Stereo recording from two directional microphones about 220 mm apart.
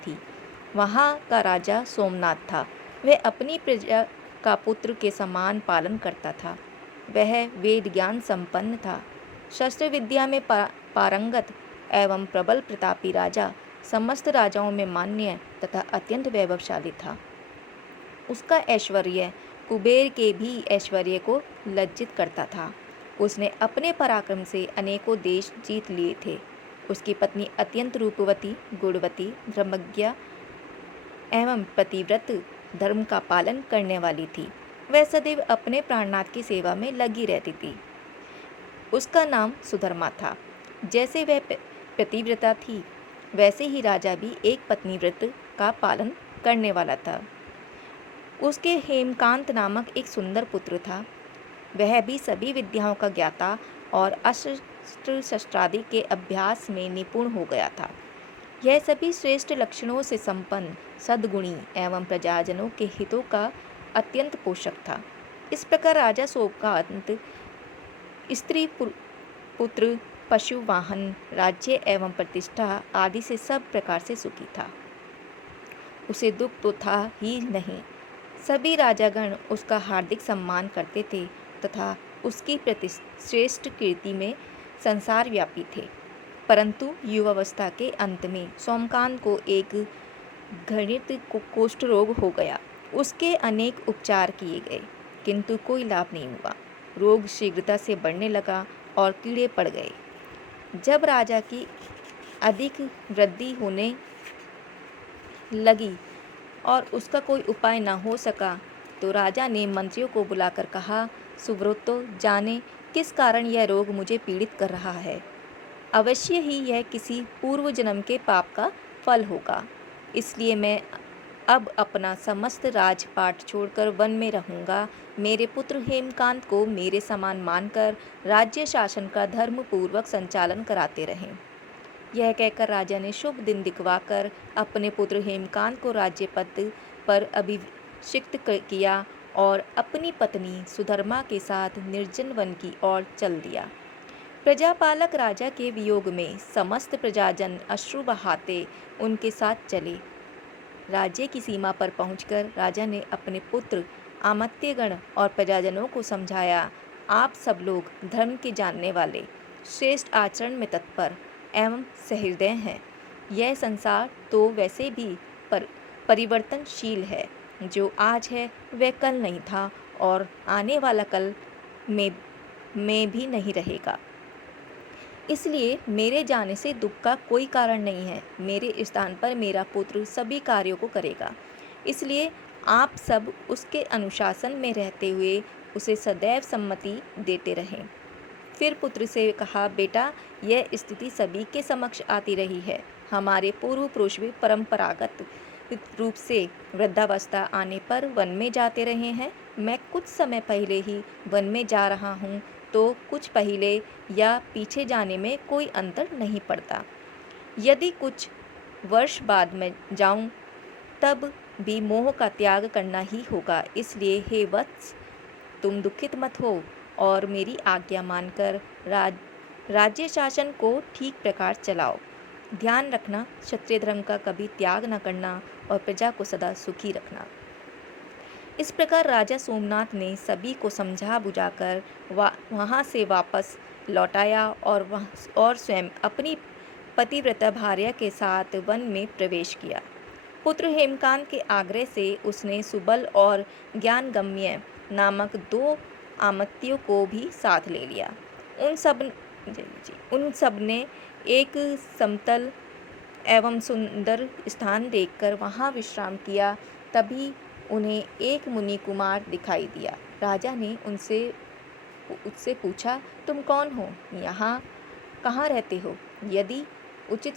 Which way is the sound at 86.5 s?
25° left (ahead or behind).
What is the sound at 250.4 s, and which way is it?
A woman's voice, 30° left (ahead or behind).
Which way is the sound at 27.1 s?
25° left (ahead or behind).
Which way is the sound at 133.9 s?
25° left (ahead or behind).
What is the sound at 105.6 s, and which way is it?
Speech, 25° left (ahead or behind).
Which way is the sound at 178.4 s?
20° left (ahead or behind).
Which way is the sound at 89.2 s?
25° left (ahead or behind).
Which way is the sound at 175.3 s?
20° left (ahead or behind).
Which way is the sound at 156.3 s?
25° left (ahead or behind).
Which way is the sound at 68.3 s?
25° left (ahead or behind).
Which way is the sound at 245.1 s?
30° left (ahead or behind).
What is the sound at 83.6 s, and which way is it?
Speech, 25° left (ahead or behind).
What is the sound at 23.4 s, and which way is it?
A woman's voice, 25° left (ahead or behind).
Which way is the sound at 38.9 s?
25° left (ahead or behind).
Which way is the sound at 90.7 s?
25° left (ahead or behind).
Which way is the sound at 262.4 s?
20° left (ahead or behind).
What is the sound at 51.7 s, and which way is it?
A woman's voice, 25° left (ahead or behind).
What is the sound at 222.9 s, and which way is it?
A woman's voice, 25° left (ahead or behind).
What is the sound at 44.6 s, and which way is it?
A woman's voice, 25° left (ahead or behind).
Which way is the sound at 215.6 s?
25° left (ahead or behind).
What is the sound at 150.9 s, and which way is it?
A woman's voice, 25° left (ahead or behind).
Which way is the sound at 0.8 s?
20° left (ahead or behind).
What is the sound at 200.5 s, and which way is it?
Speech, 25° left (ahead or behind).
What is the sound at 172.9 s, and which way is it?
Speech, 25° left (ahead or behind).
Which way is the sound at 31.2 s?
25° left (ahead or behind).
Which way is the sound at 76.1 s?
25° left (ahead or behind).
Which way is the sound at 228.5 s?
25° left (ahead or behind).